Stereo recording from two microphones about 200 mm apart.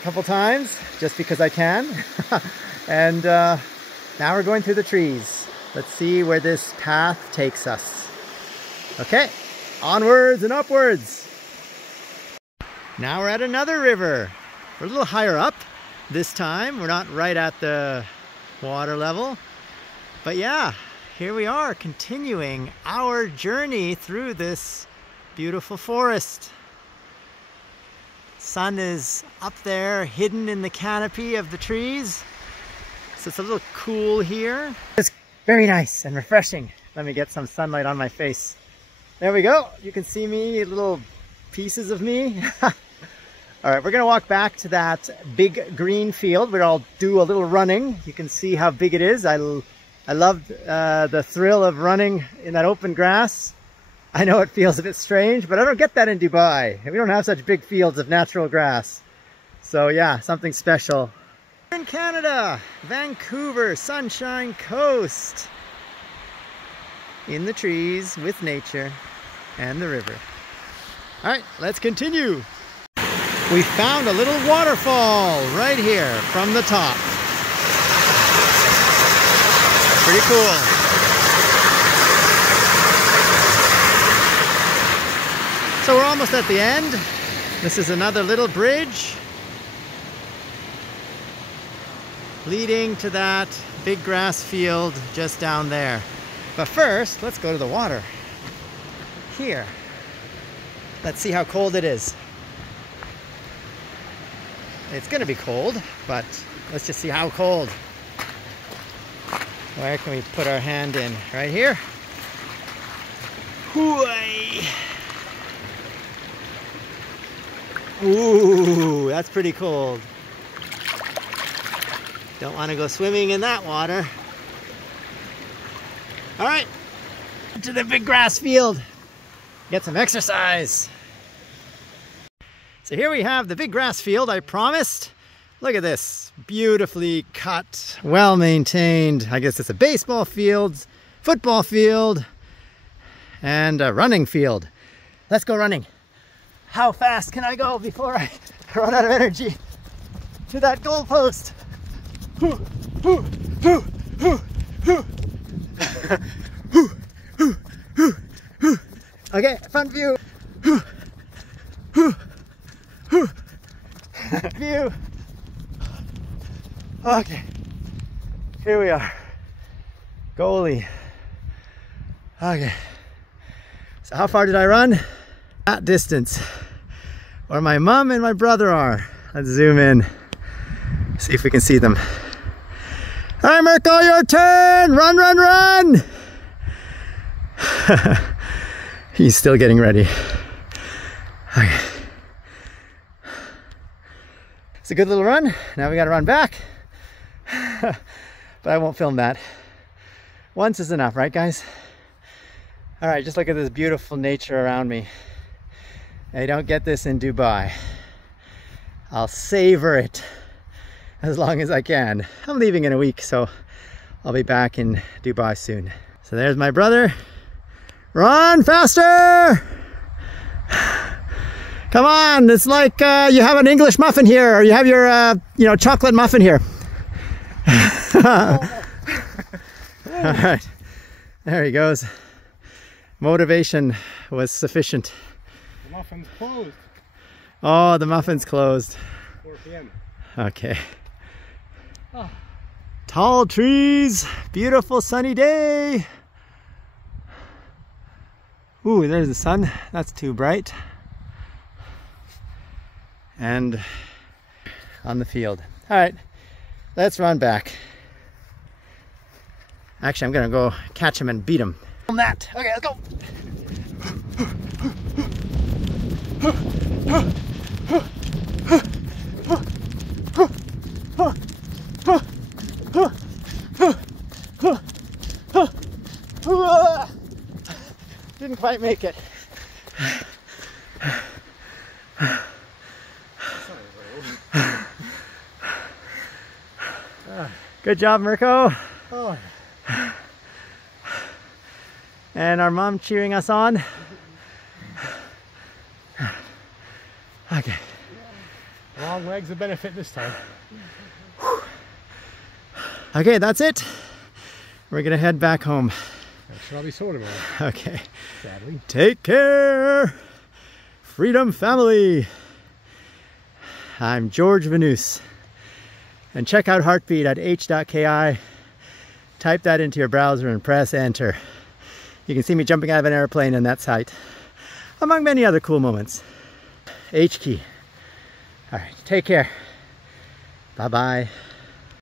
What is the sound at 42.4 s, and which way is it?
Speech, 5° right (ahead or behind).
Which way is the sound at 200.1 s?
Centre (ahead or behind).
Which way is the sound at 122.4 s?
Centre (ahead or behind).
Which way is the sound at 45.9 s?
20° right (ahead or behind).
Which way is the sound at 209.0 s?
Centre (ahead or behind).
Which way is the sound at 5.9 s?
10° right (ahead or behind).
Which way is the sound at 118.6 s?
5° right (ahead or behind).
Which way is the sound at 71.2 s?
5° right (ahead or behind).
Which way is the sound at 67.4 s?
15° right (ahead or behind).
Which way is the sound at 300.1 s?
10° left (ahead or behind).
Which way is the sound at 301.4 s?
5° left (ahead or behind).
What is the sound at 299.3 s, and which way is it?
Speech, 5° right (ahead or behind).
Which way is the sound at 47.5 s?
15° right (ahead or behind).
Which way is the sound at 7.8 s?
5° right (ahead or behind).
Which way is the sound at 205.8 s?
Centre (ahead or behind).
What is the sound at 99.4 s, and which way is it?
Speech, 10° right (ahead or behind).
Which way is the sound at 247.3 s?
Centre (ahead or behind).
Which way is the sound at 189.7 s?
Centre (ahead or behind).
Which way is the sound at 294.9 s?
10° left (ahead or behind).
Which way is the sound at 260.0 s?
Centre (ahead or behind).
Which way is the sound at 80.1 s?
Centre (ahead or behind).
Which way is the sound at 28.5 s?
Centre (ahead or behind).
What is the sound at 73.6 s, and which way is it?
Speech, centre (ahead or behind).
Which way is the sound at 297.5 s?
15° left (ahead or behind).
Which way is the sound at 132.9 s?
Centre (ahead or behind).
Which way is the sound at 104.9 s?
5° right (ahead or behind).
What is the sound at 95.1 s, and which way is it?
Speech, centre (ahead or behind).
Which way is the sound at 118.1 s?
5° right (ahead or behind).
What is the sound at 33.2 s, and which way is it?
Speech, centre (ahead or behind).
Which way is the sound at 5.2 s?
25° right (ahead or behind).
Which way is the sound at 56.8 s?
5° right (ahead or behind).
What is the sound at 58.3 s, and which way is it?
Speech, 5° right (ahead or behind).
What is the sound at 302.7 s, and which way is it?
Sigh, 10° left (ahead or behind).